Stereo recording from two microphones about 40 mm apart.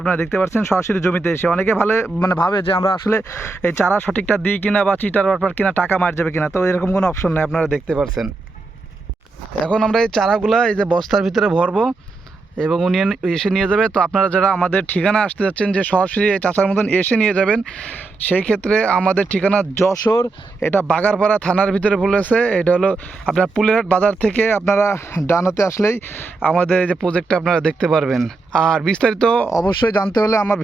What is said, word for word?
আপনারা দেখতে পাচ্ছেন সরাসরি জমিতে এসে অনেকে ভালো মানে ভাবে যে আমরা আসলে এই চারা সঠিকটা দিই কিনা বা চিটার ব্যাপার কিনা টাকা মার যাবে কিনা, তো এরকম কোনো অপশন নেই, আপনারা দেখতে পাচ্ছেন। এখন আমরা এই চারাগুলো এই যে বস্তার ভিতরে ভরবো এবং উনি এসে নিয়ে যাবে। তো আপনারা যারা আমাদের ঠিকানা আসতে যাচ্ছেন যে সরাসরি এই চাচার মতন এসে নিয়ে যাবেন, সেই ক্ষেত্রে আমাদের ঠিকানা যশোর, এটা বাগারপাড়া থানার ভিতরে পড়েছে। এটা হলো আপনার পুলেরহাট বাজার থেকে আপনারা ডান হাতে আসলেই আমাদের এই যে প্রজেক্টটা আপনারা দেখতে পারবেন। আর বিস্তারিত অবশ্যই জানতে হলে আমার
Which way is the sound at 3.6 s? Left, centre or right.
Left.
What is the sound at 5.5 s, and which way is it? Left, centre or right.
Speech, left.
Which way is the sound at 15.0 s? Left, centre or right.
Left.